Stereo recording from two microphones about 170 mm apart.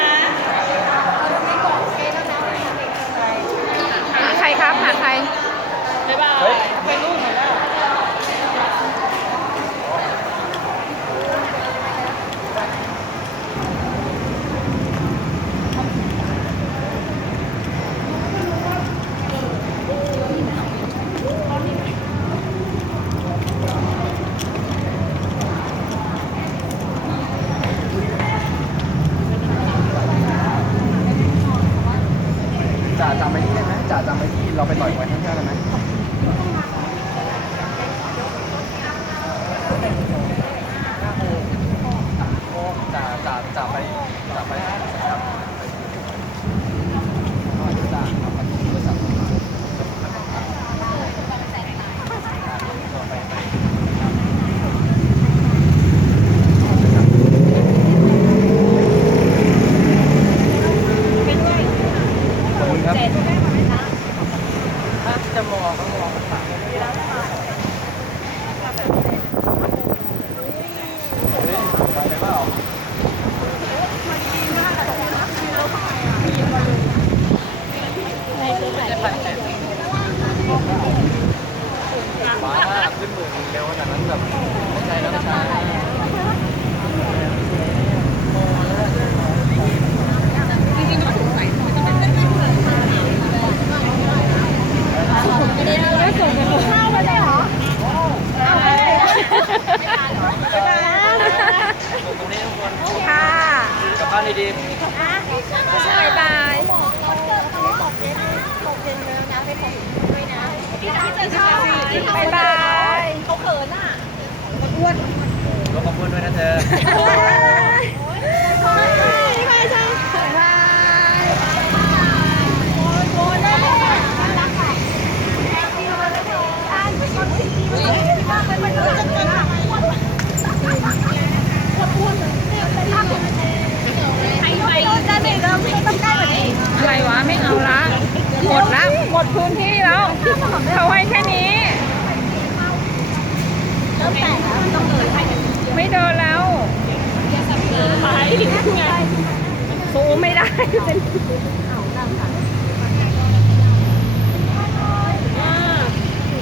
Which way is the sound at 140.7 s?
5° left (ahead or behind).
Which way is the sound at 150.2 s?
10° left (ahead or behind).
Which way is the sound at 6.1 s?
45° right (ahead or behind).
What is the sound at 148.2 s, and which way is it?
Speech, 30° left (ahead or behind).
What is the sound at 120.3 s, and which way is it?
Female singing, 50° right (ahead or behind).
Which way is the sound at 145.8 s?
5° left (ahead or behind).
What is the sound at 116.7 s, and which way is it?
Speech, 65° left (ahead or behind).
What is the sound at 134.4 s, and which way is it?
Vehicle, 60° left (ahead or behind).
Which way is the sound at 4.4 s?
5° right (ahead or behind).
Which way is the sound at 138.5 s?
10° left (ahead or behind).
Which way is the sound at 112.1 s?
15° right (ahead or behind).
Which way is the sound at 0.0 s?
50° right (ahead or behind).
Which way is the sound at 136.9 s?
10° left (ahead or behind).